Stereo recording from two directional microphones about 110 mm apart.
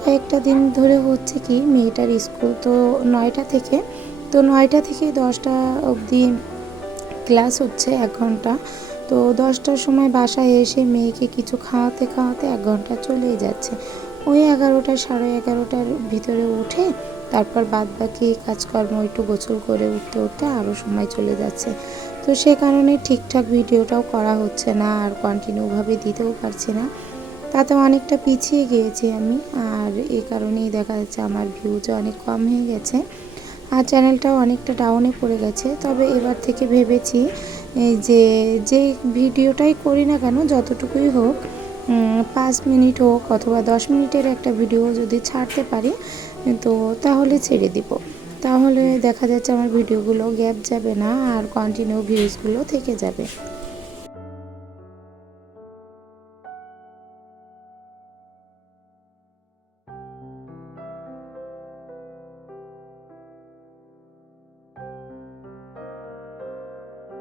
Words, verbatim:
একটা দিন ধরে হচ্ছে কি মেয়েটার স্কুল তো নয়টা থেকে তো নয়টা থেকে দশটা অবধি ক্লাস হচ্ছে এক ঘন্টা। তো দশটার সময় বাসায় এসে মেয়েকে কিছু খাওয়াতে খাওয়াতে এক ঘন্টা চলেই যাচ্ছে। ওই এগারোটা সাড়ে এগারোটার ভিতরে উঠে তারপর বাদ বাকি কাজকর্ম একটু গোছল করে উঠতে উঠতে আরও সময় চলে যাচ্ছে। তো সে কারণে ঠিকঠাক ভিডিওটাও করা হচ্ছে না আর কন্টিনিউভাবে দিতেও পারছি না, তাতে অনেকটা পিছিয়ে গিয়েছি আমি। আর এই কারণেই দেখা যাচ্ছে আমার ভিউজও অনেক কম হয়ে গেছে আর চ্যানেলটাও অনেকটা ডাউনে পড়ে গেছে। তবে এবার থেকে ভেবেছি যে যে ভিডিওটাই করি না কেন যতটুকুই হোক, পাঁচ মিনিট হোক অথবা দশ মিনিটের একটা ভিডিও যদি ছাড়তে পারি তো তাহলে ছেড়ে দিব, তাহলে দেখা যাচ্ছে আমার ভিডিওগুলো গ্যাপ যাবে না আর কন্টিনিউ ভিউজগুলো থেকে যাবে।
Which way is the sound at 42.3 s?
35° right (ahead or behind).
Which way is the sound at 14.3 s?
35° right (ahead or behind).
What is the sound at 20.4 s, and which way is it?
Speech, 30° right (ahead or behind).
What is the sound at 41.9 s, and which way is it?
Music, 15° right (ahead or behind).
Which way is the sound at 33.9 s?
35° right (ahead or behind).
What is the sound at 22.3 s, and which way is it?
Speech, 30° right (ahead or behind).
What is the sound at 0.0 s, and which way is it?
A woman's voice, 35° right (ahead or behind).